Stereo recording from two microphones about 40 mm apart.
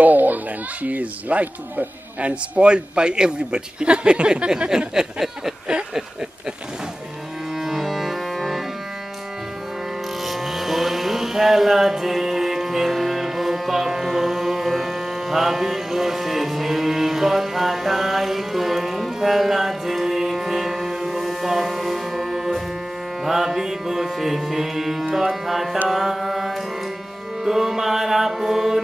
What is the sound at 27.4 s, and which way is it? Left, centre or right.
Music, centre.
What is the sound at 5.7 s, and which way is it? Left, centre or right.
Speech, right.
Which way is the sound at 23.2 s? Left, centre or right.
Centre.